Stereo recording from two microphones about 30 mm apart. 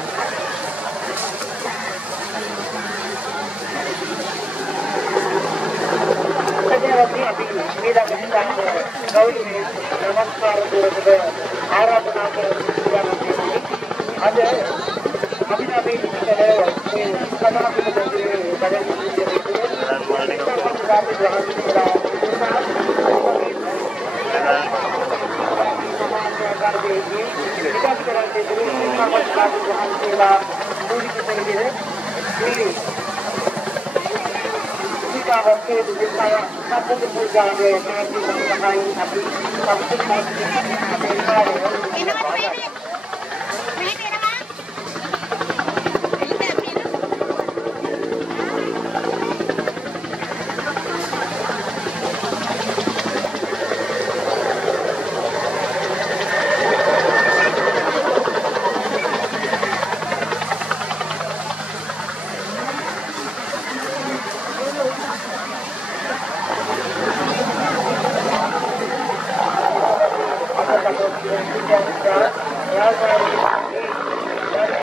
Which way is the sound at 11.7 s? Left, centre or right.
Centre.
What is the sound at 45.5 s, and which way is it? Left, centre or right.
Helicopter, centre.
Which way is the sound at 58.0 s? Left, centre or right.
Centre.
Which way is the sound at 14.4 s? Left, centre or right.
Right.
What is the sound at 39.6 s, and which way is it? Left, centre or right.
Speech, right.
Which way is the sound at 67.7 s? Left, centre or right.
Right.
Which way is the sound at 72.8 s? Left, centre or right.
Centre.